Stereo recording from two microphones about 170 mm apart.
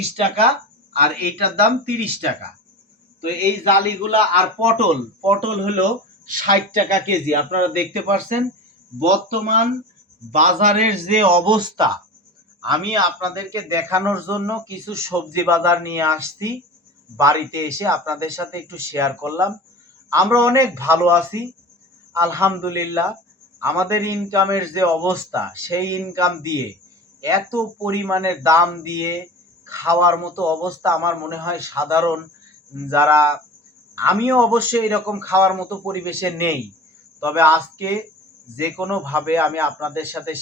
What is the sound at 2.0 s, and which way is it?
A man's voice, 35° right (ahead or behind).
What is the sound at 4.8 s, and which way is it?
A man's voice, 35° right (ahead or behind).